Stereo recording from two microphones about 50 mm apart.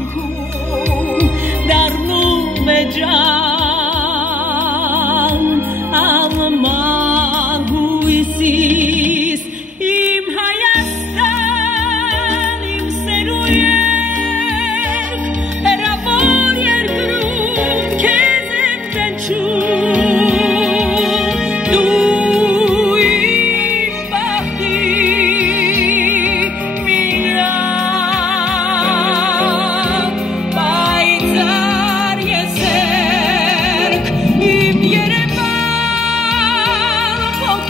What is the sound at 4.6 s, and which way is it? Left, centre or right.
Music, right.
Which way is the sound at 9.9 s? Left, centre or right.
Right.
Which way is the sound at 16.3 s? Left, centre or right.
Right.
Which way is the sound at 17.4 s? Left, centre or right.
Right.